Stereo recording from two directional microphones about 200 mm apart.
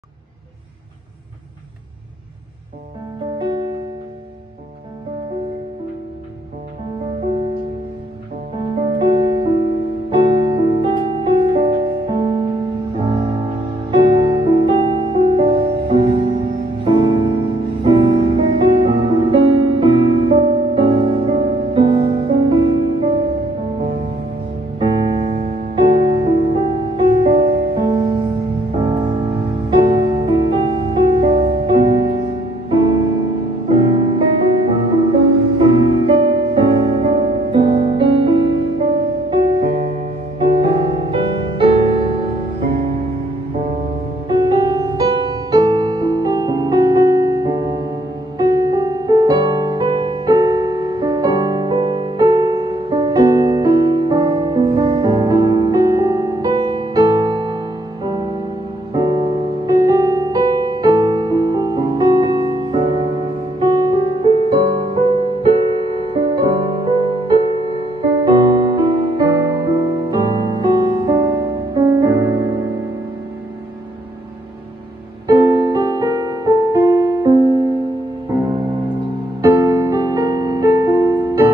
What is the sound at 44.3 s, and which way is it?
Music, 20° right (ahead or behind).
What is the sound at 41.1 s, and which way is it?
Music, 25° right (ahead or behind).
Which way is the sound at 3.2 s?
20° right (ahead or behind).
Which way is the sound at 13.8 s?
25° right (ahead or behind).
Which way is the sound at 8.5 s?
25° right (ahead or behind).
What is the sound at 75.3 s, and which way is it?
Music, 15° right (ahead or behind).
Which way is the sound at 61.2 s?
20° right (ahead or behind).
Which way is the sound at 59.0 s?
20° right (ahead or behind).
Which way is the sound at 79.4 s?
15° right (ahead or behind).